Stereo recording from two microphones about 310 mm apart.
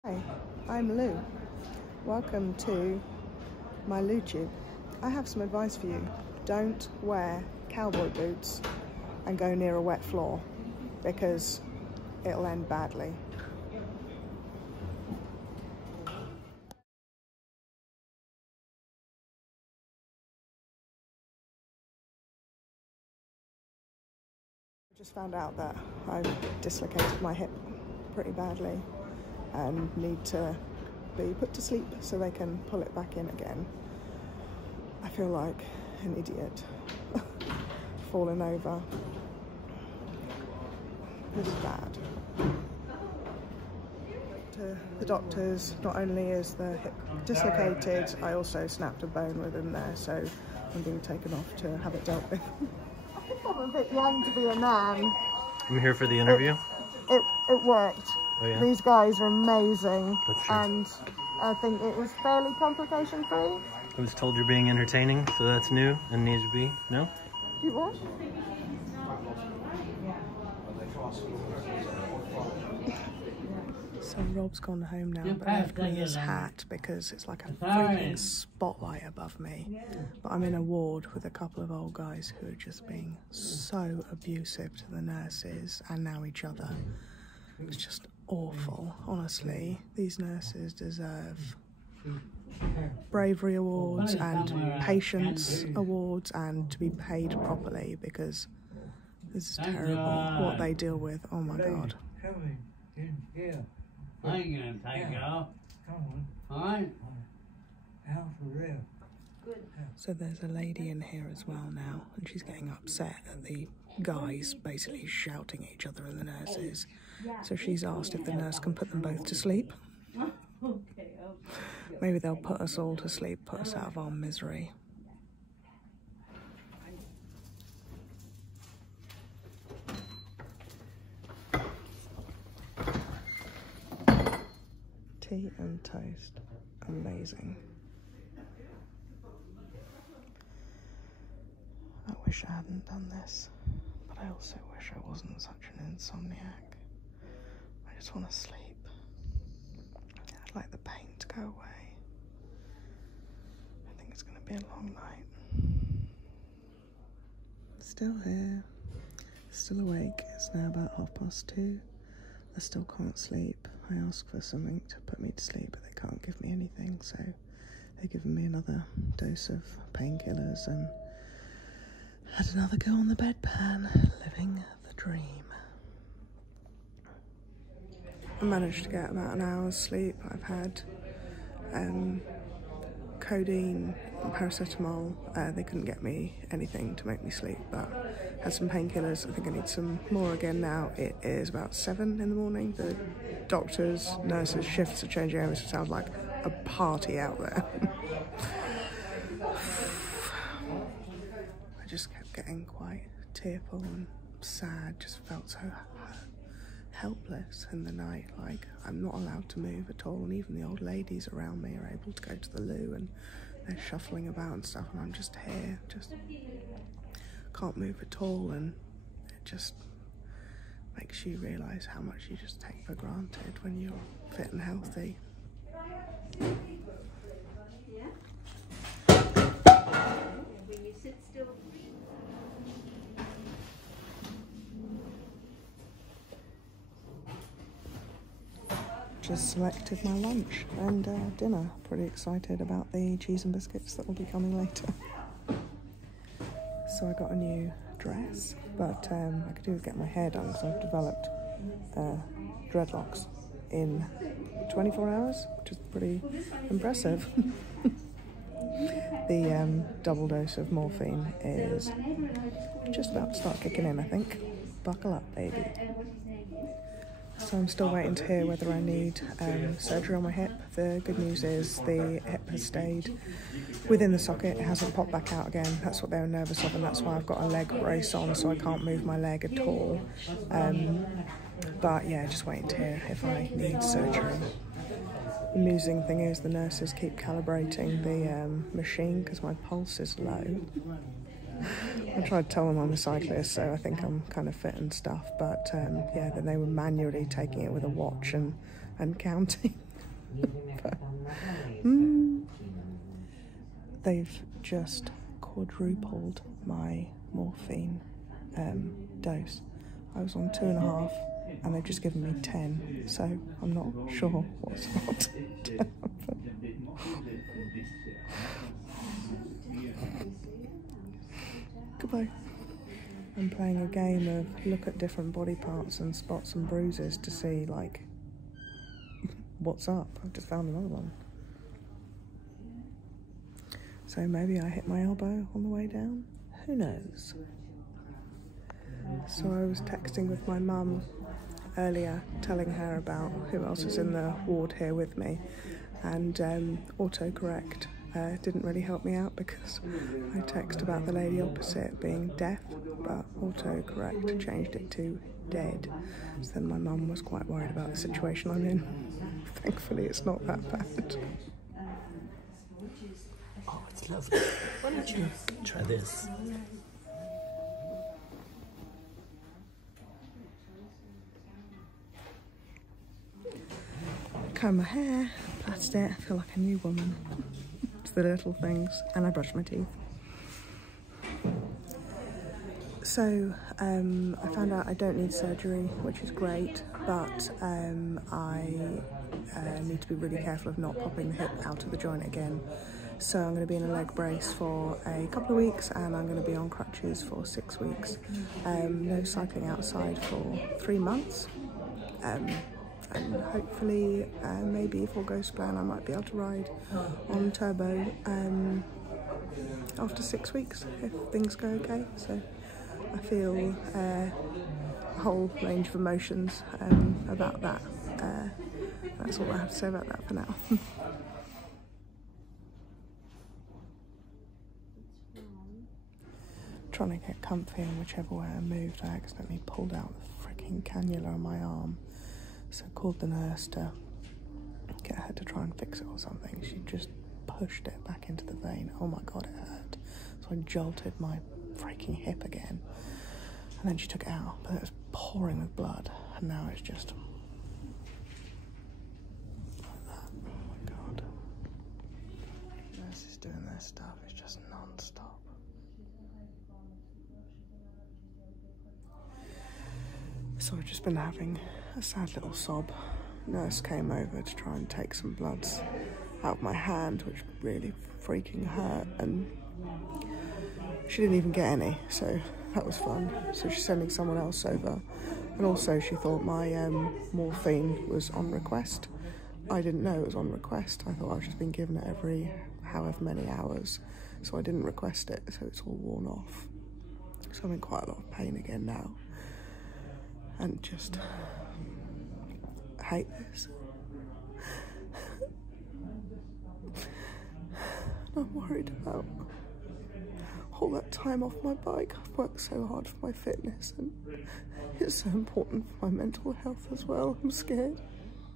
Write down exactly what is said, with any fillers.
Hi, I'm Lou. Welcome to my LouTube. I have some advice for you. Don't wear cowboy boots and go near a wet floor because it'll end badly. I just found out that I've dislocated my hip pretty badly and need to be put to sleep so they can pull it back in again. I feel like an idiot falling over. This is bad. To the doctors, not only is the hip dislocated, I also snapped a bone within there, so I'm being taken off to have it dealt with. I think I'm a bit young to be a man. I'm here for the interview. It, it, it worked. Oh, yeah? These guys are amazing, and I think it was fairly complication free. I was told you're being entertaining, so that's new and needs to be. No? You what? So Rob's gone home now, but left me his hat because it's like a freaking spotlight above me. But I'm in a ward with a couple of old guys who are just being so abusive to the nurses and now each other. It's just awful, honestly. These nurses deserve bravery awards and patience awards and to be paid properly because this is terrible what they deal with. Oh my god. I ain't gonna take it off. Come on. Alright. Out for real. Good. So there's a lady in here as well now, and she's getting upset at the guys basically shouting at each other and the nurses. So she's asked if the nurse can put them both to sleep. Maybe they'll put us all to sleep, put us out of our misery. Tea and toast. Amazing. I wish I hadn't done this, but I also wish I wasn't such an insomniac. I just want to sleep. I'd like the pain to go away. I think it's going to be a long night. Still here. Still awake. It's now about half past two. I still can't sleep. I ask for something to put me to sleep, but they can't give me anything, so they've given me another dose of painkillers and had another go on the bedpan, living the dream. I managed to get about an hour's sleep. I've had um, codeine and paracetamol. Uh, they couldn't get me anything to make me sleep, but had some painkillers. I think I need some more again now. It is about seven in the morning. The doctors, nurses, shifts are changing over, so it sounds like a party out there. I just kept getting quite tearful and sad, just felt so helpless in the night, like I'm not allowed to move at all, and even the old ladies around me are able to go to the loo and they're shuffling about and stuff, and I'm just here, just can't move at all, and it just makes you realise how much you just take for granted when you're fit and healthy. When you sit still. Just selected my lunch and uh, dinner. Pretty excited about the cheese and biscuits that will be coming later. So I got a new dress, but um, I could do with getting my hair done because I've developed uh, dreadlocks in twenty-four hours, which is pretty impressive. The um, double dose of morphine is just about to start kicking in, I think. Buckle up, baby. So I'm still waiting to hear whether I need um, surgery on my hip. The good news is the hip has stayed within the socket. It hasn't popped back out again. That's what they were nervous of, and that's why I've got a leg brace on, so I can't move my leg at all. Um, but yeah, just waiting to hear if I need surgery. The amusing thing is the nurses keep calibrating the um, machine because my pulse is low. I tried to tell them I'm a cyclist, so I think I'm kind of fit and stuff, but um, yeah, then they were manually taking it with a watch and, and counting. but, mm, they've just quadrupled my morphine um, dose. I was on two and a half and they've just given me ten, so I'm not sure what's about to happen. Goodbye. I'm playing a game of look at different body parts and spots and bruises to see, like, what's up. I've just found another one. So maybe I hit my elbow on the way down? Who knows? So I was texting with my mum earlier, telling her about who else is in the ward here with me, and um, autocorrect Uh, didn't really help me out because I text about the lady opposite being deaf, but autocorrect changed it to dead. So then my mum was quite worried about the situation I'm in. Thankfully it's not that bad. Oh, it's lovely. Why don't you try this? Comb my hair, plaited it, I feel like a new woman. The little things, and I brushed my teeth. So um, I found out I don't need surgery, which is great, but um, I uh, need to be really careful of not popping the hip out of the joint again. So I'm going to be in a leg brace for a couple of weeks, and I'm going to be on crutches for six weeks. Um, no cycling outside for three months. Um, And hopefully, uh, maybe if all goes to plan, I might be able to ride on turbo um, after six weeks if things go okay. So I feel uh, a whole range of emotions um, about that. Uh, that's all I have to say about that for now. Trying to get comfy, and whichever way I moved, I accidentally pulled out the freaking cannula on my arm. So I called the nurse to get her to try and fix it or something. She just pushed it back into the vein. Oh my god, it hurt. So I jolted my freaking hip again. And then she took it out, but it was pouring with blood. And now it's just like that. Oh my god. The nurse is doing their stuff. It's just non-stop. So I've just been having a sad little sob. Nurse came over to try and take some bloods out of my hand, which really freaking hurt, and she didn't even get any, so that was fun. So she's sending someone else over, and also she thought my um, morphine was on request. I didn't know it was on request. I thought I was just being given it every however many hours, so I didn't request it, so it's all worn off. So I'm in quite a lot of pain again now. And just hate this. I'm worried about all that time off my bike. I've worked so hard for my fitness, and it's so important for my mental health as well. I'm scared.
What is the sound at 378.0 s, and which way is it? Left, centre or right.
Speech, centre.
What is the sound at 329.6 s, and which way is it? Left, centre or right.
Speech, centre.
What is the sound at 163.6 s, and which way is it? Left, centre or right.
Speech, centre.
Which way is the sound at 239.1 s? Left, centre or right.
Centre.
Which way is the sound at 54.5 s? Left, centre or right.
Centre.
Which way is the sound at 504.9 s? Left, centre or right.
Centre.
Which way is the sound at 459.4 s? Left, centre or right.
Centre.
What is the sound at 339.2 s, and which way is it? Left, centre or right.
Speech, centre.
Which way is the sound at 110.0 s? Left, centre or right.
Centre.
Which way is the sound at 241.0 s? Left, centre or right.
Centre.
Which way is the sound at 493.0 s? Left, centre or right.
Centre.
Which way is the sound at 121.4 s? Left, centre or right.
Centre.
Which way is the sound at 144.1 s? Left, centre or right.
Centre.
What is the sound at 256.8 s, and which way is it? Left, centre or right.
Speech, centre.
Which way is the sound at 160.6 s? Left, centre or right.
Left.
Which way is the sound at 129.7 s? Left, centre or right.
Centre.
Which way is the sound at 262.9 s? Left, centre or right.
Centre.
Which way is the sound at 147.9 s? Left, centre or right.
Centre.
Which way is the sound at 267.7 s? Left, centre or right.
Centre.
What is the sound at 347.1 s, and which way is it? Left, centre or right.
Speech, centre.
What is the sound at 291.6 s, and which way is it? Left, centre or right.
Speech, centre.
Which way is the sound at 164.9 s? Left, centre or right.
Centre.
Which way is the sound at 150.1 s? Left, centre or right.
Centre.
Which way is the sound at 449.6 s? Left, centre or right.
Centre.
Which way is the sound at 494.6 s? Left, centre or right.
Centre.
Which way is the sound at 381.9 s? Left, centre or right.
Centre.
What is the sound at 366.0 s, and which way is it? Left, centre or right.
A woman's voice, centre.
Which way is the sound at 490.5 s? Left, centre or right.
Centre.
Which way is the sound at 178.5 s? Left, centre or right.
Centre.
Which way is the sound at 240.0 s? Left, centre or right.
Left.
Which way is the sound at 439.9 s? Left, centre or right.
Centre.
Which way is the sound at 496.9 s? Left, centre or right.
Centre.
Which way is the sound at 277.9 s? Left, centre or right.
Centre.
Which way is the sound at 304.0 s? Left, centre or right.
Centre.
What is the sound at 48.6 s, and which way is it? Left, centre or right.
Speech, centre.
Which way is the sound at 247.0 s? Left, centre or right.
Centre.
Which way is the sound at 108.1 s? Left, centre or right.
Right.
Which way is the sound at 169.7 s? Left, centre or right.
Centre.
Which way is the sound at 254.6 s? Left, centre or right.
Centre.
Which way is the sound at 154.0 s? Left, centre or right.
Centre.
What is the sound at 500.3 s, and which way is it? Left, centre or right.
A woman's voice, centre.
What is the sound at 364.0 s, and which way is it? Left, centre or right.
Speech, centre.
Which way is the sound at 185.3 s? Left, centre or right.
Centre.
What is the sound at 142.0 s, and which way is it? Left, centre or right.
Speech, centre.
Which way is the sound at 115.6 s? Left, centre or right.
Centre.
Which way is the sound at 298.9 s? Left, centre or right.
Centre.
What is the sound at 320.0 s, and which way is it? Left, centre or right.
Music, centre.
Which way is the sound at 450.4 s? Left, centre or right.
Centre.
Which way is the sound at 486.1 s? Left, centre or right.
Centre.